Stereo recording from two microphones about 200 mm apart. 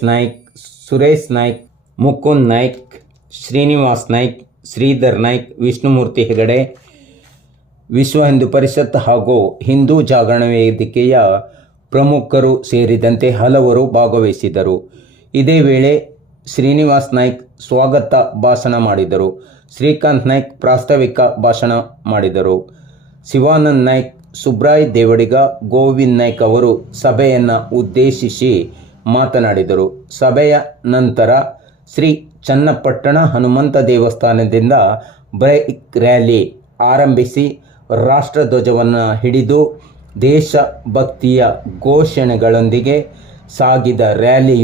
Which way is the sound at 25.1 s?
65° right (ahead or behind).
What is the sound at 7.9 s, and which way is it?
Speech, 40° right (ahead or behind).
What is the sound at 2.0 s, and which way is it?
Speech, 35° right (ahead or behind).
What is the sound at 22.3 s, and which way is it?
Speech, 55° right (ahead or behind).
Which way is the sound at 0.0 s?
60° right (ahead or behind).